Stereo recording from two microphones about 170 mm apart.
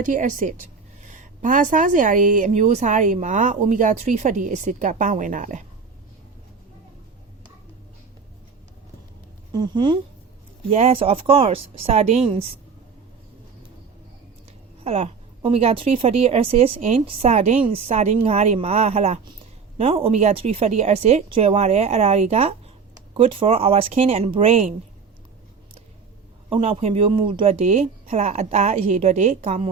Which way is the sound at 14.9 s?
40° right (ahead or behind).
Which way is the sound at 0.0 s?
50° right (ahead or behind).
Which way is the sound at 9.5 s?
25° right (ahead or behind).